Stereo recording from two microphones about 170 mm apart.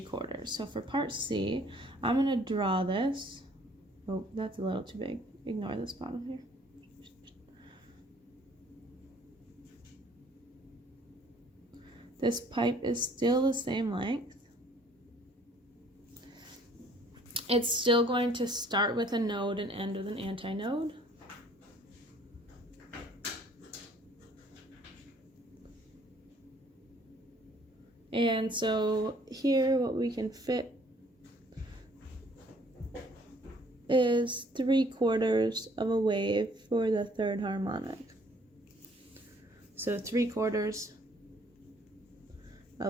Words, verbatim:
quarters. So for part C, I'm going to draw this. Oh, that's a little too big. Ignore this bottom here. This pipe is still the same length. It's still going to start with a node and end with an antinode. And so here what we can fit is three quarters of a wave for the third harmonic. So three quarters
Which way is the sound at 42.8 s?
20° right (ahead or behind).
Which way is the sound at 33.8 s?
30° right (ahead or behind).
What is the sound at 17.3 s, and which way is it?
A woman's voice, 35° right (ahead or behind).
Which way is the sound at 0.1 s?
25° right (ahead or behind).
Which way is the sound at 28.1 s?
30° right (ahead or behind).